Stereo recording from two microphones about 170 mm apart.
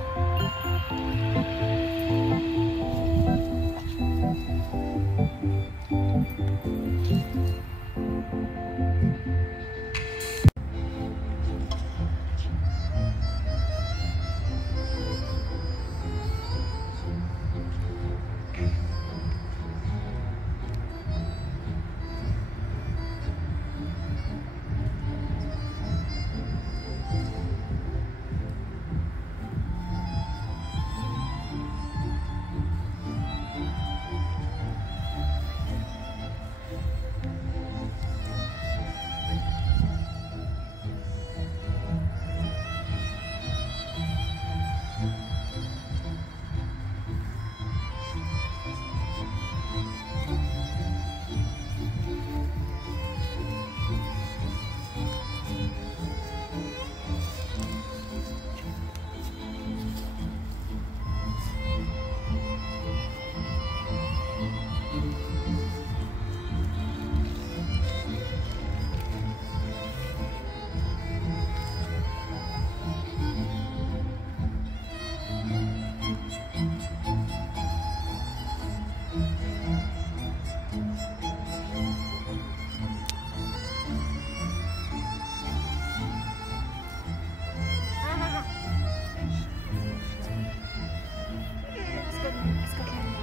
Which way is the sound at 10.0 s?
25° right (ahead or behind).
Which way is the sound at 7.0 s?
35° right (ahead or behind).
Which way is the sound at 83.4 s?
20° right (ahead or behind).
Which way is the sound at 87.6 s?
15° right (ahead or behind).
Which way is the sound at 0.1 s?
30° right (ahead or behind).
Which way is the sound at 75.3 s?
25° right (ahead or behind).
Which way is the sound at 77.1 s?
25° right (ahead or behind).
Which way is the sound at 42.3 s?
20° right (ahead or behind).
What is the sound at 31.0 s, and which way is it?
Music, 35° right (ahead or behind).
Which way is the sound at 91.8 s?
15° right (ahead or behind).